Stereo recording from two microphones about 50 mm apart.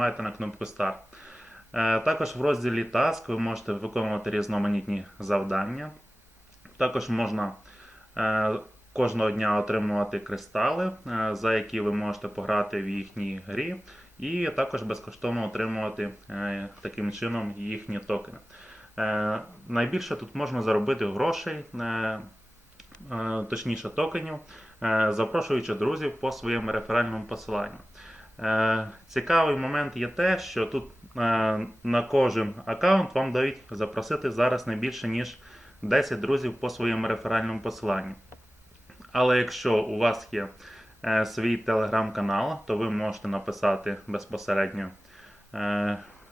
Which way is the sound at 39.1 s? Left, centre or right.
Centre.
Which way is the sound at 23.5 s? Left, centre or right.
Centre.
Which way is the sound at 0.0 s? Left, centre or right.
Centre.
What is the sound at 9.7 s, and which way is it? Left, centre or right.
Speech, centre.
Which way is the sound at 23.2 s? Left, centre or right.
Right.